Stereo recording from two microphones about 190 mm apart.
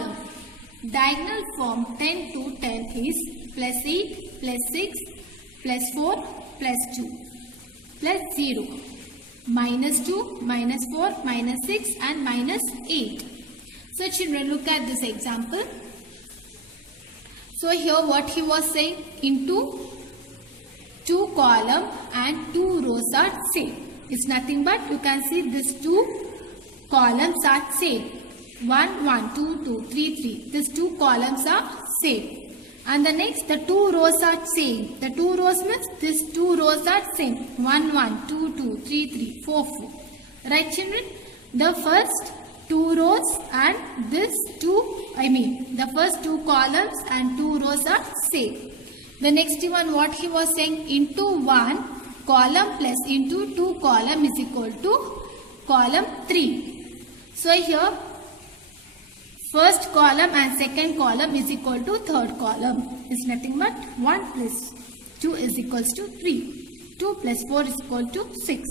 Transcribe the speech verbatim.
Diagonal form ten to ten is plus eight, plus six, plus four, plus two, plus zero, minus two, minus four, minus six and minus eight. So children, look at this example. So here what he was saying, into two column and two rows are same. It's nothing but you can see these two columns are same. one, one, two, two, three, three. These two columns are same. And the next, the two rows are same. The two rows means these two rows are same. one, one, two, two, three, three, four, four. Right children? The first two rows and this two, I mean the first two columns and two rows are same. The next one what he was saying, into one column plus into two column is equal to column three. So here first column and second column is equal to third column. It's nothing but one plus two is equals to three. two plus four is equal to six.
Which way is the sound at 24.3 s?
55° right (ahead or behind).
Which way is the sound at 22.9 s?
55° right (ahead or behind).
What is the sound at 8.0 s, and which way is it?
A woman's voice, 60° right (ahead or behind).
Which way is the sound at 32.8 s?
55° right (ahead or behind).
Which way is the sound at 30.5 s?
60° right (ahead or behind).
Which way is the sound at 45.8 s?
60° right (ahead or behind).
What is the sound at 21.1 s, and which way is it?
A woman's voice, 55° right (ahead or behind).